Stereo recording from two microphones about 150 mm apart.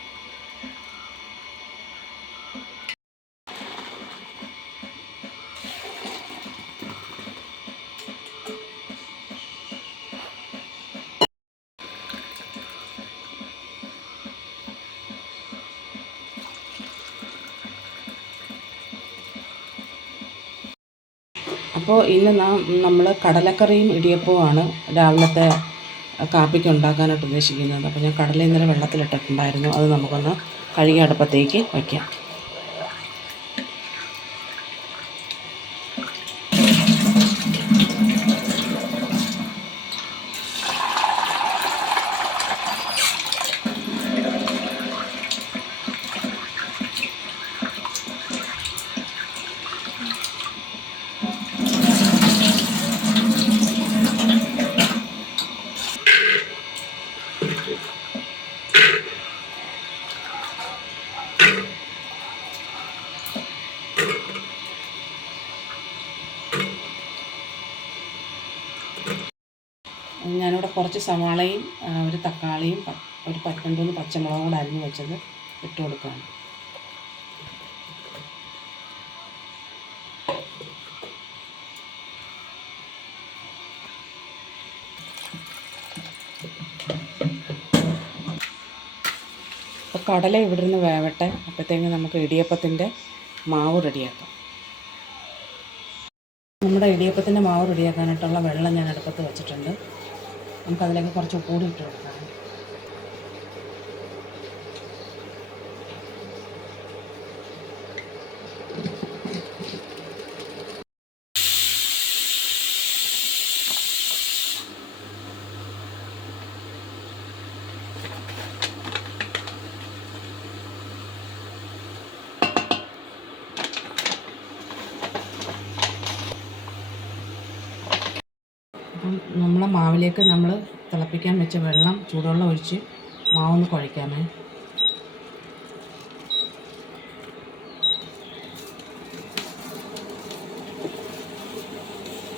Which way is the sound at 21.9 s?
50° right (ahead or behind).